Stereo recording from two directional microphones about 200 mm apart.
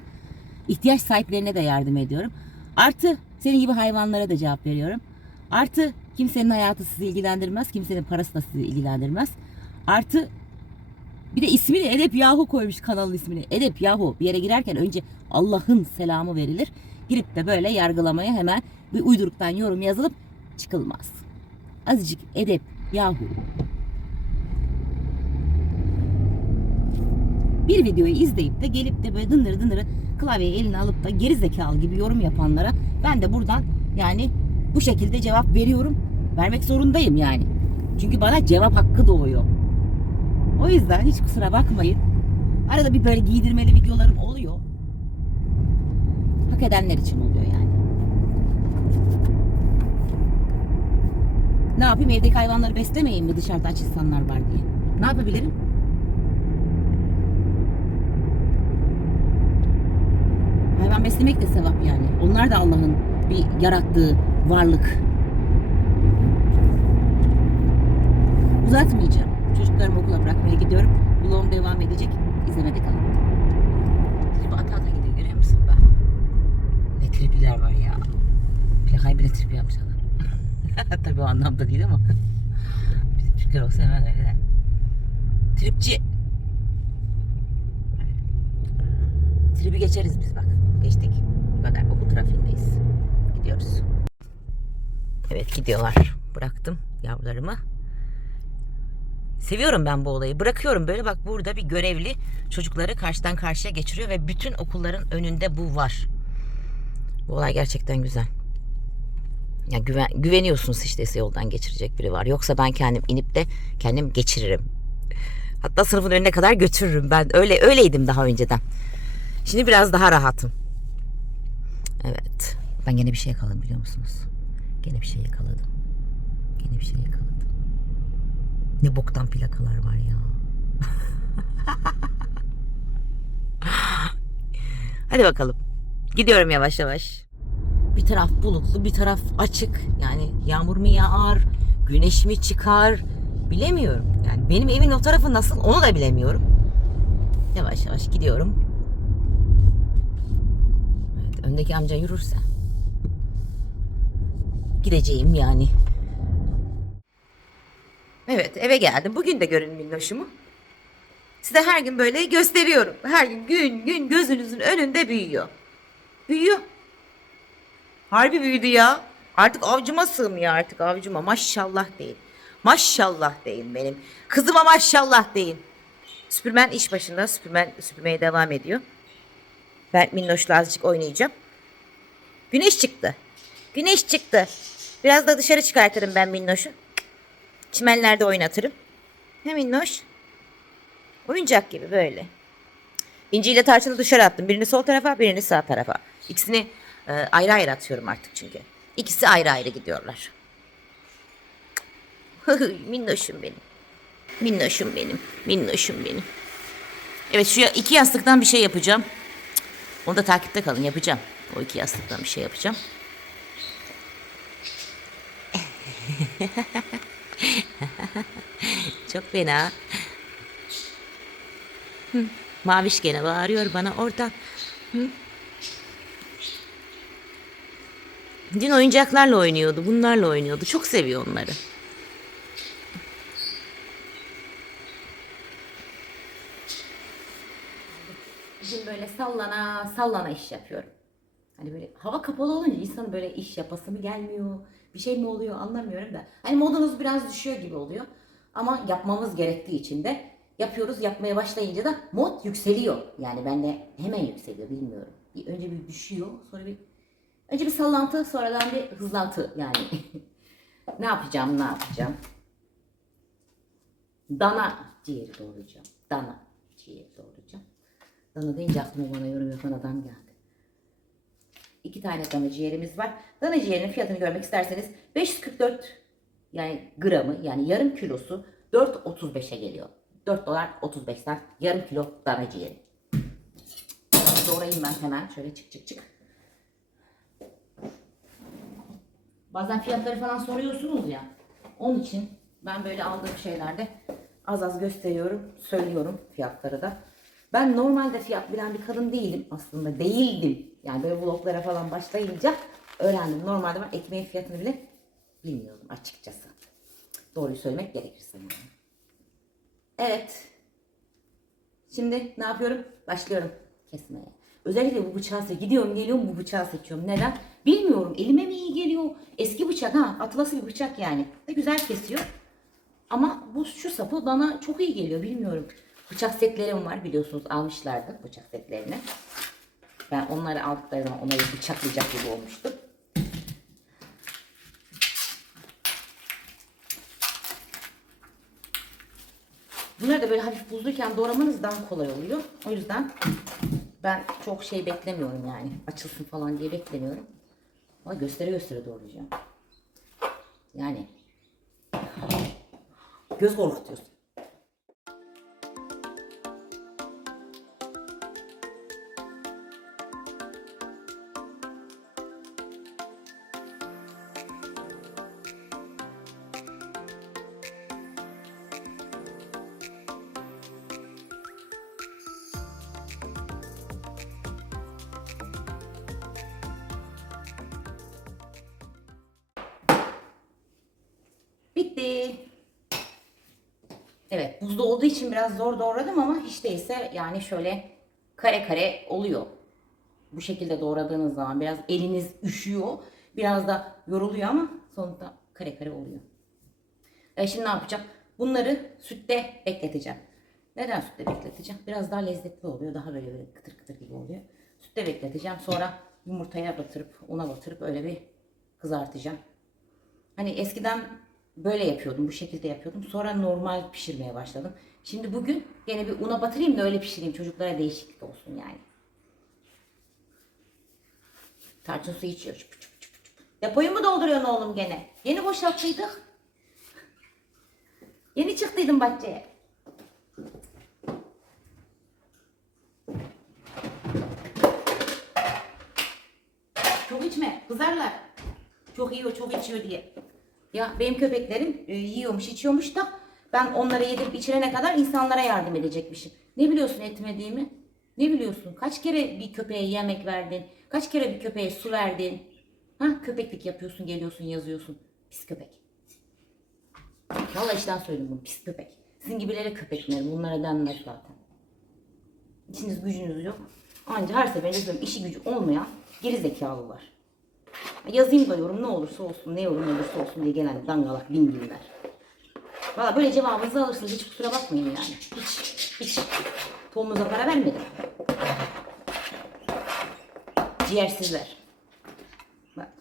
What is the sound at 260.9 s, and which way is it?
Speech, 5° right (ahead or behind).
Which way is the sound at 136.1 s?
10° left (ahead or behind).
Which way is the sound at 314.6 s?
10° right (ahead or behind).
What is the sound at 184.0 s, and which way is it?
A woman's voice, 5° right (ahead or behind).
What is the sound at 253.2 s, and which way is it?
Speech, 15° right (ahead or behind).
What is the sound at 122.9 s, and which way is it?
Speech, centre (ahead or behind).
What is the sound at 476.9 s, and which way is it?
Speech, 5° right (ahead or behind).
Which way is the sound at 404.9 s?
Centre (ahead or behind).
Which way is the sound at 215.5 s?
10° right (ahead or behind).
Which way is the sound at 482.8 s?
Centre (ahead or behind).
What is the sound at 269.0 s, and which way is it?
Speech, 15° left (ahead or behind).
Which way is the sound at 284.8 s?
15° right (ahead or behind).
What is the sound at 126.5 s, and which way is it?
Whispering, 10° left (ahead or behind).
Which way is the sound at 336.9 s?
5° left (ahead or behind).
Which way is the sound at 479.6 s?
Centre (ahead or behind).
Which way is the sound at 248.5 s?
15° right (ahead or behind).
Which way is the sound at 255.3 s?
15° right (ahead or behind).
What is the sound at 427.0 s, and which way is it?
Dog, 5° right (ahead or behind).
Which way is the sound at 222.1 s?
Centre (ahead or behind).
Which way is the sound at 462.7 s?
Centre (ahead or behind).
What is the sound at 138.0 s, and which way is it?
Speech, 25° left (ahead or behind).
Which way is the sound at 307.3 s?
20° right (ahead or behind).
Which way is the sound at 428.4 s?
10° right (ahead or behind).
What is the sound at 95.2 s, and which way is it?
Speech, 5° left (ahead or behind).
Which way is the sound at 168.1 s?
5° left (ahead or behind).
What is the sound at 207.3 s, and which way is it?
Speech, centre (ahead or behind).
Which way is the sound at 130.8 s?
10° left (ahead or behind).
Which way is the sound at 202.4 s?
5° right (ahead or behind).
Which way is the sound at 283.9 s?
5° right (ahead or behind).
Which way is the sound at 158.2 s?
Centre (ahead or behind).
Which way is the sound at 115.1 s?
5° left (ahead or behind).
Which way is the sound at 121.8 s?
10° left (ahead or behind).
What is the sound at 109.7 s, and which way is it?
Speech, 5° left (ahead or behind).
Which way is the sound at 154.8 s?
25° left (ahead or behind).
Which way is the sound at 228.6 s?
5° right (ahead or behind).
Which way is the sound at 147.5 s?
30° left (ahead or behind).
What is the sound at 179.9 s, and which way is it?
Speech, 10° right (ahead or behind).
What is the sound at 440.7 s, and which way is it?
A woman's voice, 5° right (ahead or behind).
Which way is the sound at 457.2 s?
Centre (ahead or behind).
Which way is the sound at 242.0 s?
5° right (ahead or behind).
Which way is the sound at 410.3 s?
Centre (ahead or behind).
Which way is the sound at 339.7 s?
Centre (ahead or behind).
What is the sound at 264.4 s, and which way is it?
Speech, 5° right (ahead or behind).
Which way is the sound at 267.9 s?
Centre (ahead or behind).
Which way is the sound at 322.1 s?
5° left (ahead or behind).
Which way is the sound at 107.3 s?
Centre (ahead or behind).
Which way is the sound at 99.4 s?
5° left (ahead or behind).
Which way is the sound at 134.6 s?
10° left (ahead or behind).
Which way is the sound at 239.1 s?
5° right (ahead or behind).